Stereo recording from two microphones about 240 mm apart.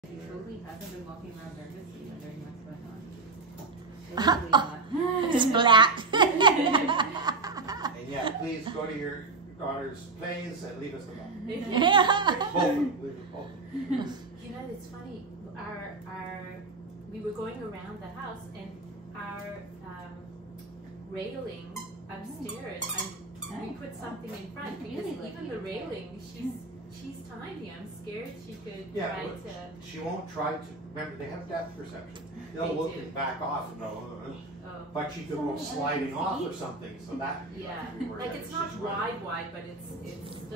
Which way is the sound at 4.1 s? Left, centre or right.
Centre.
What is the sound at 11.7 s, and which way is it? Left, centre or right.
Speech, centre.